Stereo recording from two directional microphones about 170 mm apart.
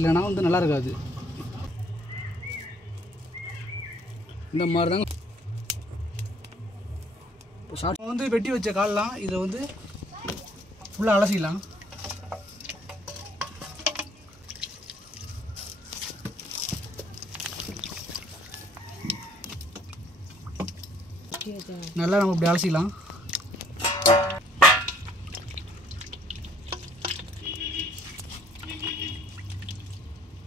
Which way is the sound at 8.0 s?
Centre (ahead or behind).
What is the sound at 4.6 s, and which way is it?
Speech, 35° left (ahead or behind).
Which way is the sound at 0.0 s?
15° left (ahead or behind).